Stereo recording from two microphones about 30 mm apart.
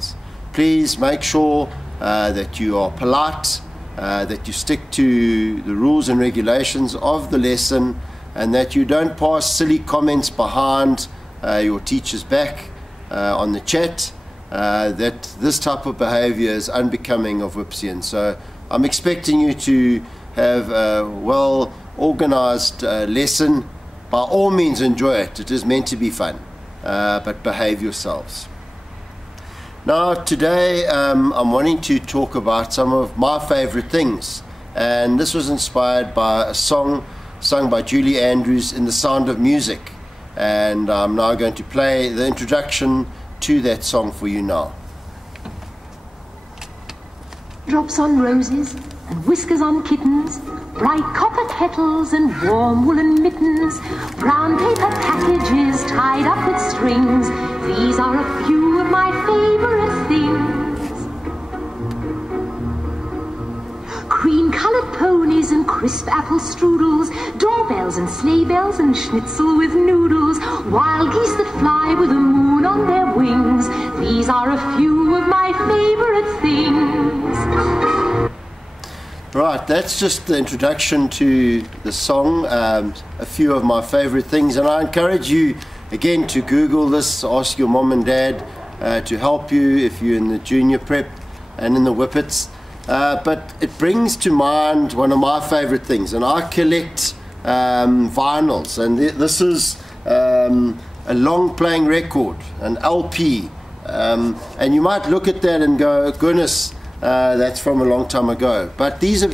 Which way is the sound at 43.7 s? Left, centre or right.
Centre.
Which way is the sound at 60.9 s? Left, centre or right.
Right.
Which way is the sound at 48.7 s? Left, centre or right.
Centre.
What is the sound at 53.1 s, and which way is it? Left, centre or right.
Speech, centre.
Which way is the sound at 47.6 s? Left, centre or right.
Right.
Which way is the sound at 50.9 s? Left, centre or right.
Centre.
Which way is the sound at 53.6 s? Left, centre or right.
Centre.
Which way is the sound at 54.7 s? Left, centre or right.
Centre.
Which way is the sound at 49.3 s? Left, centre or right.
Centre.